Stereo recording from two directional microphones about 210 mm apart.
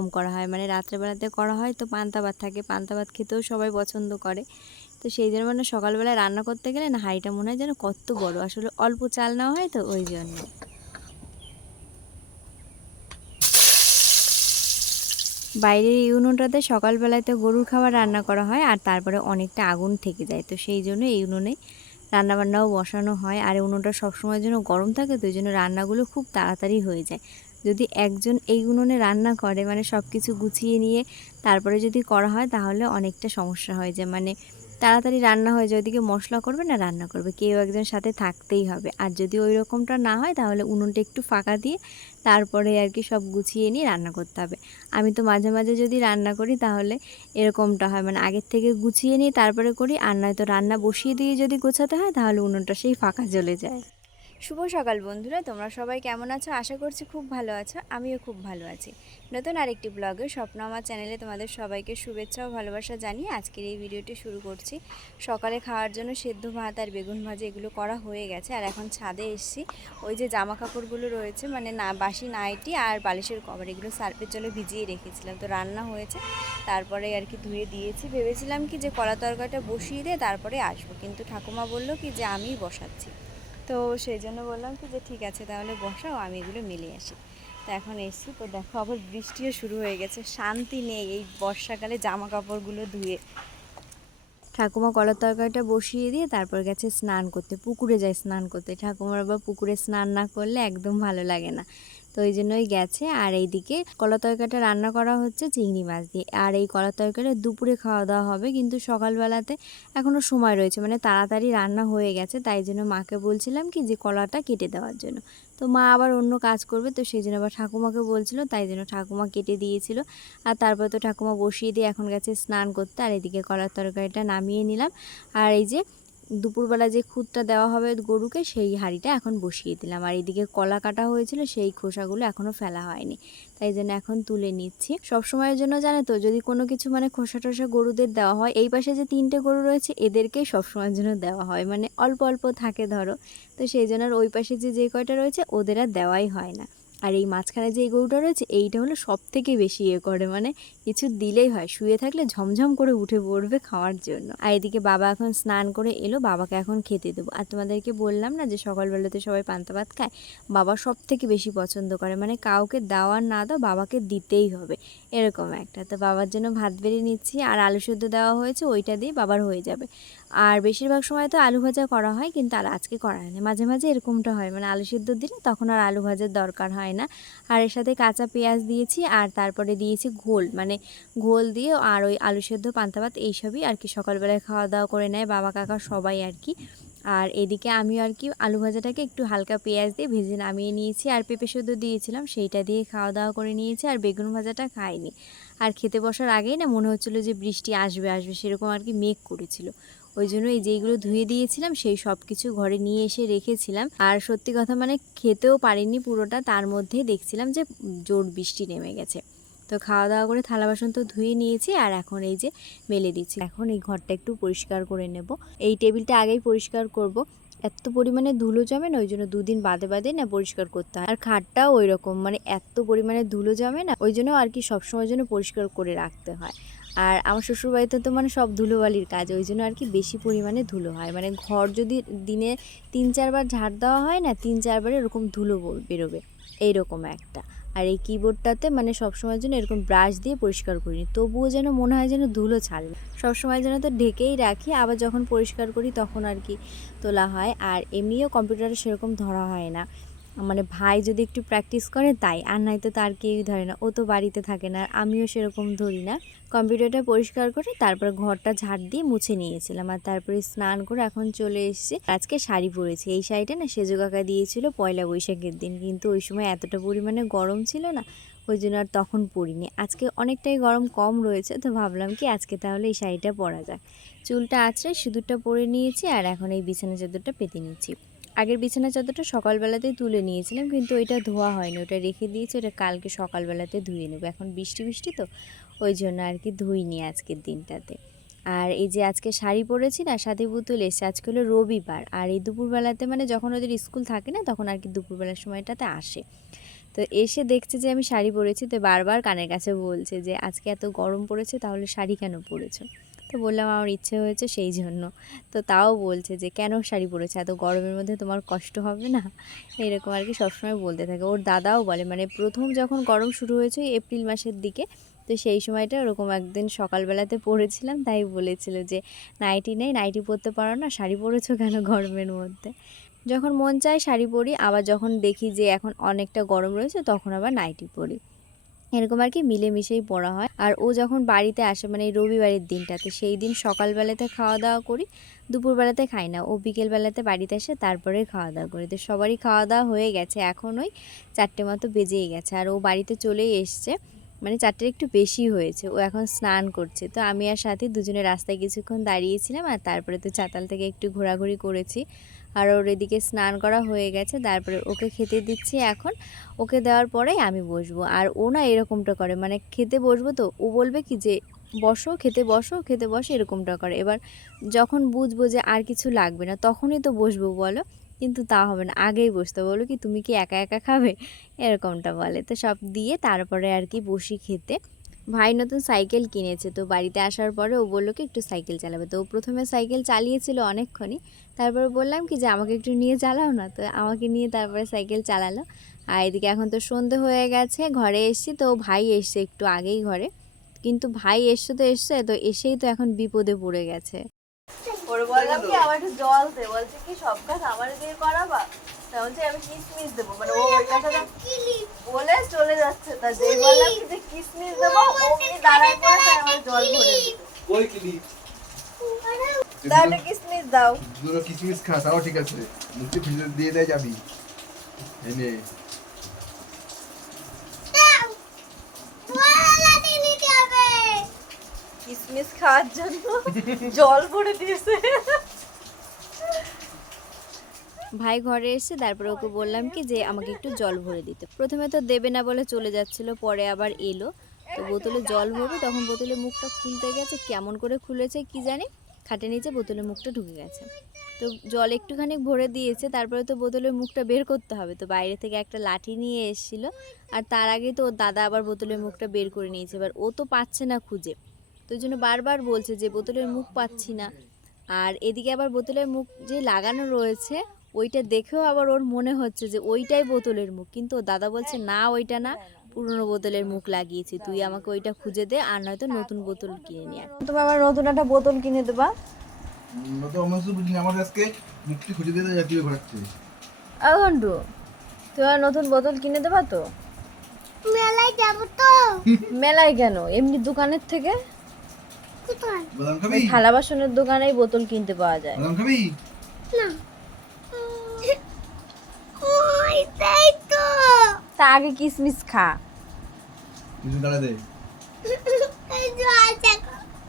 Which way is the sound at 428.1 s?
40° left (ahead or behind).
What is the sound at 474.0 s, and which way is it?
Speech, 15° right (ahead or behind).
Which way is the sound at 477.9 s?
15° right (ahead or behind).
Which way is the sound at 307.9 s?
40° left (ahead or behind).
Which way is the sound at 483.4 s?
20° right (ahead or behind).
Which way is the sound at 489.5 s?
10° right (ahead or behind).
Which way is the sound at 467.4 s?
15° right (ahead or behind).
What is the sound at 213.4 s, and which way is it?
Speech, 35° left (ahead or behind).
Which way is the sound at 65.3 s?
5° left (ahead or behind).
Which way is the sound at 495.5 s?
5° right (ahead or behind).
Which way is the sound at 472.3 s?
55° right (ahead or behind).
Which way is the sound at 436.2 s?
35° left (ahead or behind).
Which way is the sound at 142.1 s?
45° left (ahead or behind).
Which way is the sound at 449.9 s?
40° left (ahead or behind).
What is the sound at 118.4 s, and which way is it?
Speech, 45° left (ahead or behind).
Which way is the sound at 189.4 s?
45° left (ahead or behind).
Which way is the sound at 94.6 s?
45° left (ahead or behind).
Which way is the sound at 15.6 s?
50° left (ahead or behind).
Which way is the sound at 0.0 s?
50° left (ahead or behind).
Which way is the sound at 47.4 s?
45° left (ahead or behind).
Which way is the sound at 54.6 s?
Centre (ahead or behind).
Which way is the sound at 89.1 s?
5° left (ahead or behind).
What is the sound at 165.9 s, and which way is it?
Speech, 45° left (ahead or behind).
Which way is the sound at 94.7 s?
45° left (ahead or behind).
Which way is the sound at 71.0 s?
5° left (ahead or behind).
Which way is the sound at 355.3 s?
45° left (ahead or behind).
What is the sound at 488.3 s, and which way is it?
Whimper, 5° right (ahead or behind).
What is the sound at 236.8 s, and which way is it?
Speech, 35° left (ahead or behind).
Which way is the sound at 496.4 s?
30° right (ahead or behind).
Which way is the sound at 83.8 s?
Centre (ahead or behind).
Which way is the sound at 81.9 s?
Centre (ahead or behind).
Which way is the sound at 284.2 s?
40° left (ahead or behind).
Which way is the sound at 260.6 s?
35° left (ahead or behind).